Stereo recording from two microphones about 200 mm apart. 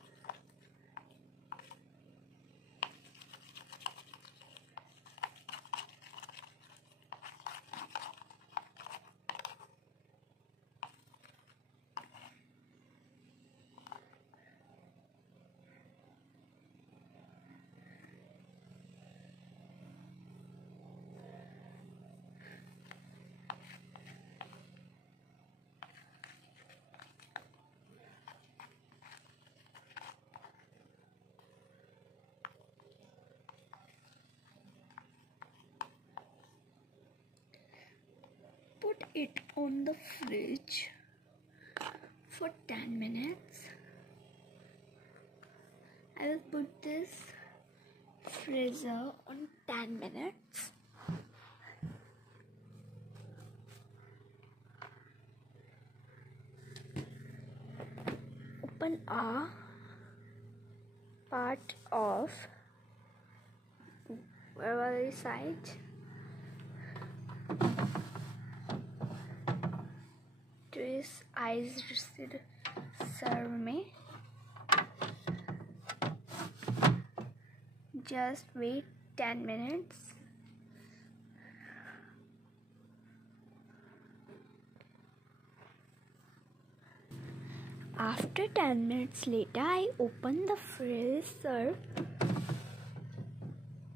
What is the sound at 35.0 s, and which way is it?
Horse, 45° left (ahead or behind).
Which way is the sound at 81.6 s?
Centre (ahead or behind).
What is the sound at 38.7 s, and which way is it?
Speech, 50° left (ahead or behind).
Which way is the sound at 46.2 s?
50° left (ahead or behind).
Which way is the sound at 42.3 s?
50° left (ahead or behind).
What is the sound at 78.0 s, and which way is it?
A woman's voice, centre (ahead or behind).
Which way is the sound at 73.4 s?
Centre (ahead or behind).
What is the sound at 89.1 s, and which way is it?
A woman's voice, 5° right (ahead or behind).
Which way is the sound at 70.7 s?
Centre (ahead or behind).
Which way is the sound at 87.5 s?
10° right (ahead or behind).